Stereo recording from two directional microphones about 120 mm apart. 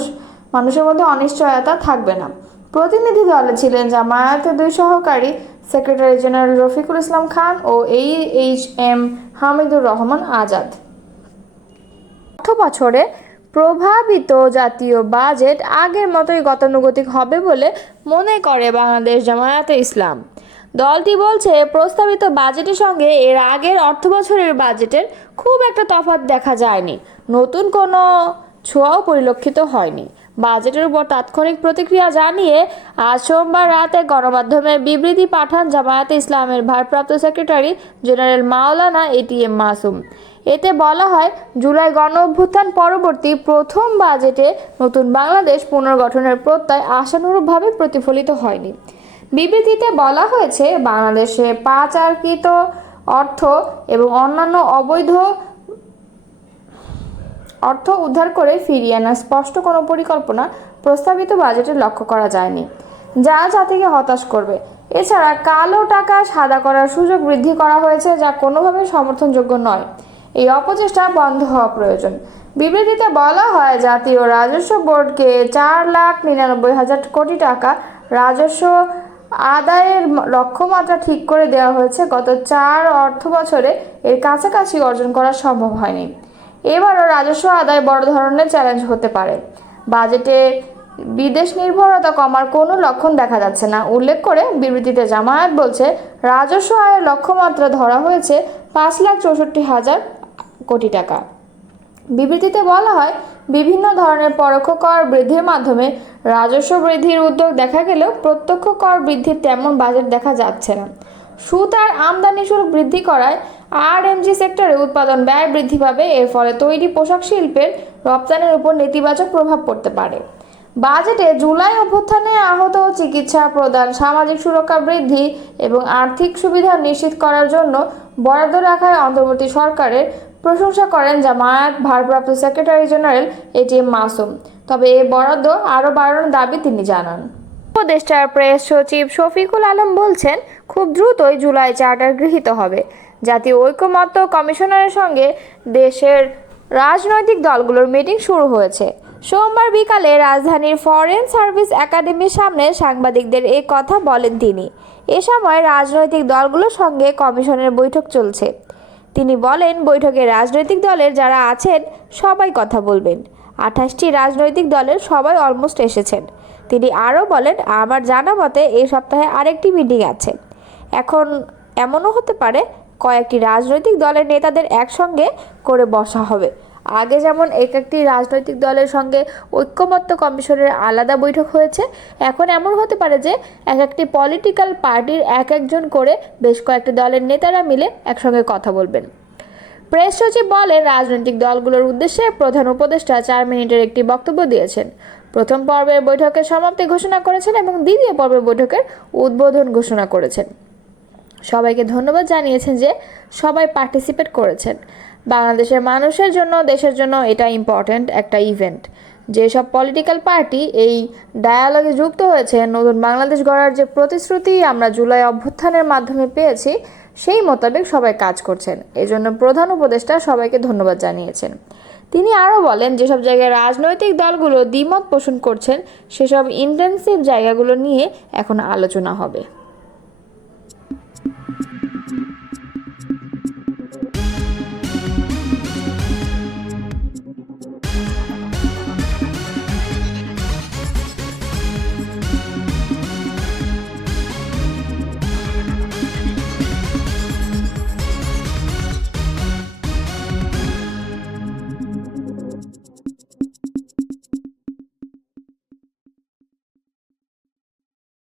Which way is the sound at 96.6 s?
15° right (ahead or behind).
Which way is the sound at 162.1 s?
50° right (ahead or behind).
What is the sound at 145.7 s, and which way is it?
A woman's voice, centre (ahead or behind).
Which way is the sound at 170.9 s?
55° right (ahead or behind).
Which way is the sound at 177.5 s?
25° right (ahead or behind).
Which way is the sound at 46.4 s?
30° right (ahead or behind).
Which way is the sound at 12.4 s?
25° right (ahead or behind).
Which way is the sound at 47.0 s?
30° right (ahead or behind).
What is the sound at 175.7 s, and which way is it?
A woman's voice, 35° right (ahead or behind).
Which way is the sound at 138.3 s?
20° right (ahead or behind).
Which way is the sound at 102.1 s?
35° right (ahead or behind).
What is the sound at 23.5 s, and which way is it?
A woman's voice, 70° right (ahead or behind).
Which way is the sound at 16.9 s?
35° right (ahead or behind).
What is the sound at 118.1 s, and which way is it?
A woman's voice, 45° right (ahead or behind).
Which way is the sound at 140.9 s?
20° right (ahead or behind).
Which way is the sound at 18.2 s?
90° right.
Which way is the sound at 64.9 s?
20° right (ahead or behind).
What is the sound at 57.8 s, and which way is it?
A woman's voice, 20° right (ahead or behind).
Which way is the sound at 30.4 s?
60° right (ahead or behind).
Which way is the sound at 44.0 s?
40° right (ahead or behind).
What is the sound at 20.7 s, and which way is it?
A woman's voice, 50° right (ahead or behind).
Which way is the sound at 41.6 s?
20° right (ahead or behind).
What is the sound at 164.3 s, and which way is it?
A woman's voice, 50° right (ahead or behind).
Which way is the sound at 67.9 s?
35° right (ahead or behind).